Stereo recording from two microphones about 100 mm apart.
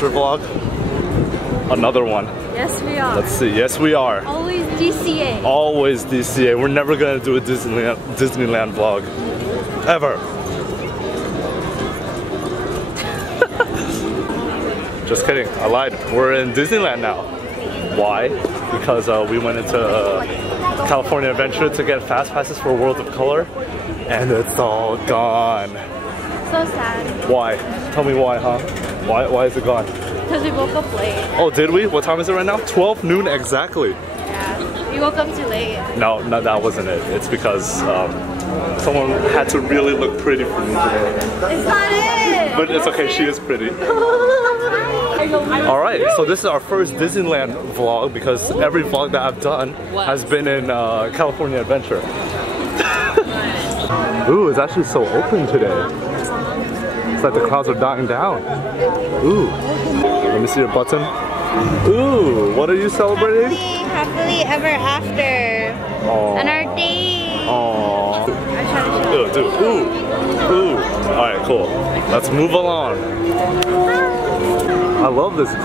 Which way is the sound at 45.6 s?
15° right (ahead or behind).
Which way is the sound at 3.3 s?
5° left (ahead or behind).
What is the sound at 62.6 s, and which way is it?
Speech, 5° right (ahead or behind).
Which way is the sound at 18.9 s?
10° right (ahead or behind).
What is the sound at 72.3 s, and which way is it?
Speech, centre (ahead or behind).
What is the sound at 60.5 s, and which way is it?
Speech, 40° left (ahead or behind).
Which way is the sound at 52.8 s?
10° right (ahead or behind).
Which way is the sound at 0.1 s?
15° left (ahead or behind).